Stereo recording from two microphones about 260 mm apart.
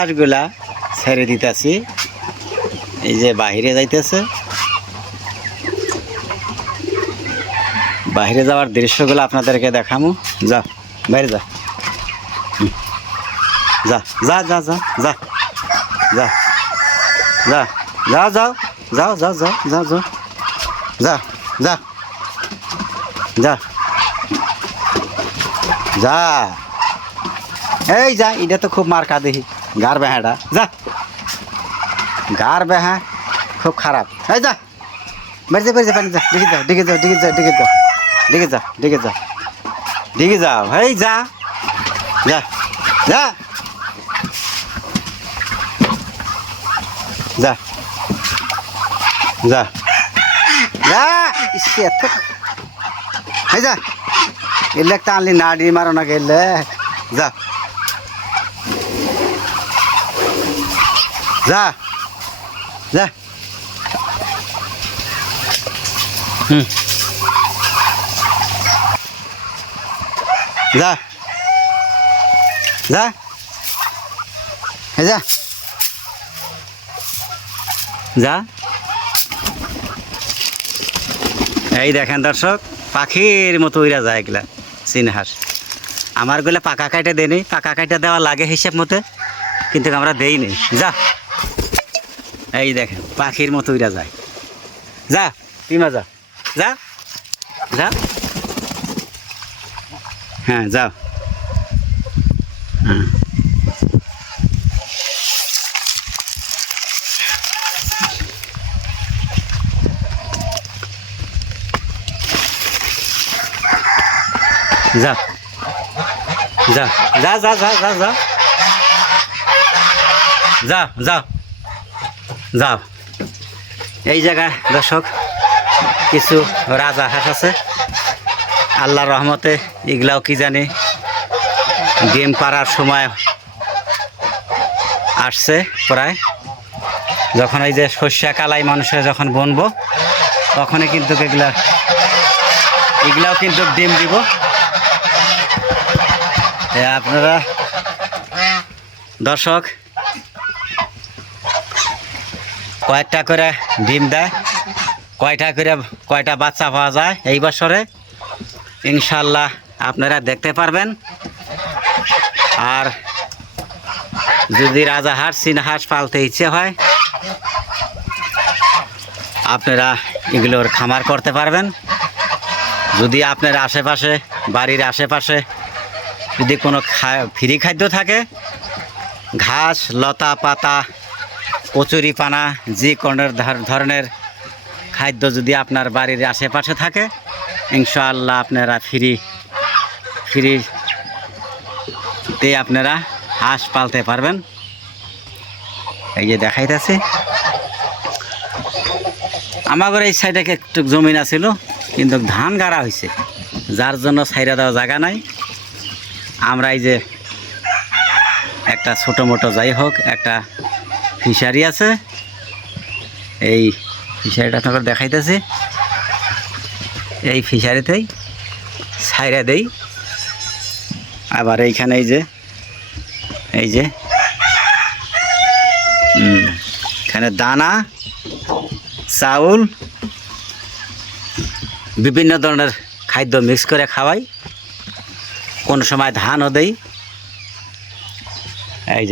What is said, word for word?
হাঁসগুলা ছেড়ে দিতেছি, এই যে বাহিরে যাইতেছে। বাইরে যাওয়ার দৃশ্যগুলো আপনাদেরকে দেখামু। যা বাইরে যা যা যা যা যা যা যা যা যাও যাও যাও যাও যাও যাও যাও যা যা যা যা এই যা। এটা তো খুব মার কাঁদেহি গার বেহাটা, যা গার বেহা খুব খারাপ। এই যা বাইরে যা বাইরে যা পানি যা, ডিগে যাও ডিগে যাও ডিগে যাও ডিগে যাও ডিগে যাও ডিগে যাও ডিগে যাও। এই যা যা যা যা যা যা ইসকে এত এই যা এলে একটা আনলি না ডি মারো না গেলে যা যা যা হুম যা যা এই যা যা। এই দেখেন দর্শক, পাখির মতো উইরা যায় এগুলা চীন হাঁস। আমার গুলা পাকা কাইটা দেয় নেই, পাকা কাইটা দেওয়া লাগে হিসাব মতো, কিন্তু আমরা দেই নেই। যা এই দেখেন পাখির মতো উইরা যায়। যা পিমা যা যা যা হ্যাঁ যাও হ্যাঁ যা যা যা যা যা যা যা যা যা যাও। এই জায়গায় দর্শক কিছু রাজা হাঁস আছে, আল্লাহর রহমতে এগুলাও কি জানি ডিম পাড়ার সময় আসছে প্রায়। যখন এই যে শস্যা কালাই মানুষের যখন বুনবো তখনই কিন্তু এগুলা এগুলাও কিন্তু ডিম দিব। আপনারা দর্শক কয়েকটা করে ডিম দেয়, কয়টা করে কয়টা বাচ্চা পাওয়া যায় এই বছরে ইনশাল্লাহ আপনারা দেখতে পারবেন। আর যদি রাজা হাঁস চীন হাঁস পালতে ইচ্ছে হয় আপনারা এগুলোর খামার করতে পারবেন। যদি আপনার আশেপাশে বাড়ির আশেপাশে যদি কোনো ফ্রি খাদ্য থাকে, ঘাস লতা পাতা কচুরি পানা যে কোনো ধরনের খাদ্য যদি আপনার বাড়ির আশেপাশে থাকে ইনশাআল্লাহ আপনারা ফ্রি ফ্রিতে আপনারা হাঁস পালতে পারবেন। এই যে দেখাইতেছি আমাদের এই সাইডে একটু জমিন আছিল কিন্তু ধান গাড়া হয়েছে, যার জন্য ছাইরা দেওয়া জায়গা নাই। আমরা এই যে একটা ছোটো মোটো যাই হোক একটা ফিশারি আছে, এই ফিশারিটা আপনাকে দেখাইতেছি। এই ফিশারিতেই ছাইরা দেই। আবার এইখানে এই যে এই যে এখানে দানা চাউল বিভিন্ন ধরনের খাদ্য মিক্স করে খাওয়াই, কোন সময় ধানও দেই। এই যে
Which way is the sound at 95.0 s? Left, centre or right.
Centre.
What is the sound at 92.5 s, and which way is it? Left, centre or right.
Speech, centre.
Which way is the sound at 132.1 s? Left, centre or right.
Centre.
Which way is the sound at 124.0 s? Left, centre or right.
Centre.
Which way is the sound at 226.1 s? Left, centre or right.
Centre.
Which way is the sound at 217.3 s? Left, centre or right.
Centre.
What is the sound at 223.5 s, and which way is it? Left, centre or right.
Speech, centre.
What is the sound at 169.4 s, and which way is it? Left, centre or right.
Speech, centre.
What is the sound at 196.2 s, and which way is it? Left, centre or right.
Speech, centre.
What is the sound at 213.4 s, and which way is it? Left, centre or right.
Speech, centre.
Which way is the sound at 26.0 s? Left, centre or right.
Centre.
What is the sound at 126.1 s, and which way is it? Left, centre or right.
Speech, centre.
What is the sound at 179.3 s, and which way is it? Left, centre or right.
Speech, centre.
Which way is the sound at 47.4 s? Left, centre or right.
Centre.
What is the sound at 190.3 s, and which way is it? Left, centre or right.
Speech, centre.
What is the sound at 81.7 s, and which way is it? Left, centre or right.
Speech, centre.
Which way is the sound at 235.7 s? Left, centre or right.
Centre.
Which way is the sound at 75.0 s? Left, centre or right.
Centre.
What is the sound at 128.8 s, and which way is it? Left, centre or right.
Speech, centre.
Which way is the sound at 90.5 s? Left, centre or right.
Left.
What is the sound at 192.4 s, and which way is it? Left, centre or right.
Speech, centre.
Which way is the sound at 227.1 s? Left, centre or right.
Centre.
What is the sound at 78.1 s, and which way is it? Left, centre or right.
Speech, centre.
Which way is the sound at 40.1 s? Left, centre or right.
Centre.